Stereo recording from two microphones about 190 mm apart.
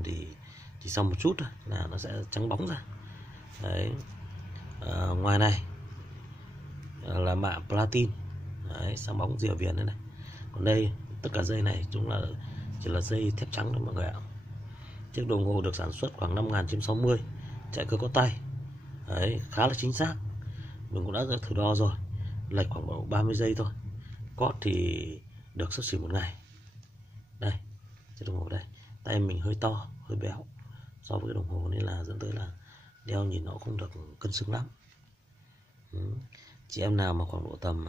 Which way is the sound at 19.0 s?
10° right (ahead or behind).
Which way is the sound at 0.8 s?
15° right (ahead or behind).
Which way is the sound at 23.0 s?
10° right (ahead or behind).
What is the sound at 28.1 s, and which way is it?
Speech, 15° right (ahead or behind).